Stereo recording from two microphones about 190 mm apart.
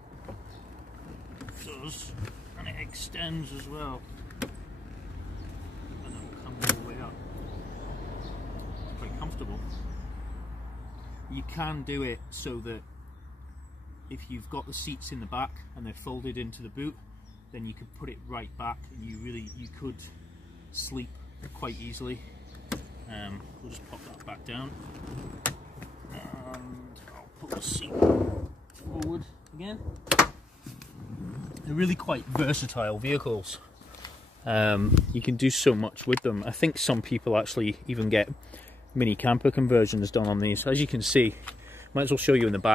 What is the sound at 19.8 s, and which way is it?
Speech, 15° left (ahead or behind).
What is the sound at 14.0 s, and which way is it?
Speech, 10° left (ahead or behind).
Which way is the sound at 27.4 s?
Centre (ahead or behind).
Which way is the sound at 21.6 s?
10° left (ahead or behind).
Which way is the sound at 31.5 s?
Centre (ahead or behind).